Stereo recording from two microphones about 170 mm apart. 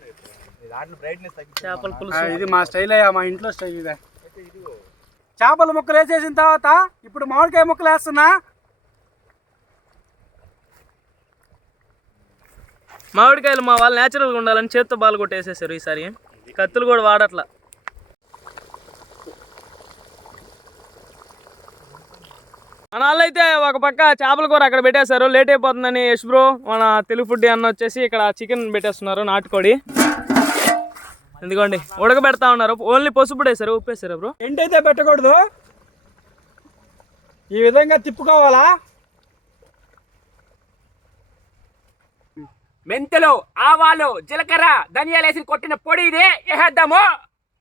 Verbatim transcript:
చేపల పులుసు ఇది మా స్టైల్ అయ్యా, మా ఇంట్లో స్టైల్ ఇదే. చేపల ముక్కలు వేసేసిన తర్వాత ఇప్పుడు మామిడికాయ ముక్కలు వేస్తున్నా. మామిడికాయలు మా వాళ్ళు న్యాచురల్గా ఉండాలని చేత్తో బాలు కొట్టేసేసారు ఈసారి, కత్తులు కూడా వాడట్లా. మన వాళ్ళు అయితే ఒక పక్క చేపల కూర అక్కడ పెట్టేశారు, లేట్ అయిపోతుందని యశ్ బ్రో మన తెలుగు ఫుడ్ అన్న వచ్చేసి ఇక్కడ చికెన్ పెట్టేస్తున్నారు, నాటుకోడి. ఎందుకండి ఉడకబెడతా ఉన్నారు, ఓన్లీ పసుపు వేసారు, ఉప్పు వేసారు బ్రో. ఎంటైతే పెట్టకూడదు, ఈ విధంగా తిప్పుకోవాలా. మెంతులు, ఆవాలు, జీలకర్ర, ధనియాలు వేసి కొట్టిన పొడి ఇదే వేసేద్దాము.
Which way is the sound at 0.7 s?
60° left (ahead or behind).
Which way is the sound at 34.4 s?
45° left (ahead or behind).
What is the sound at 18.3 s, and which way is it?
Pour, 30° left (ahead or behind).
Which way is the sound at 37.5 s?
40° left (ahead or behind).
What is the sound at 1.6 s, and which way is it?
Speech, centre (ahead or behind).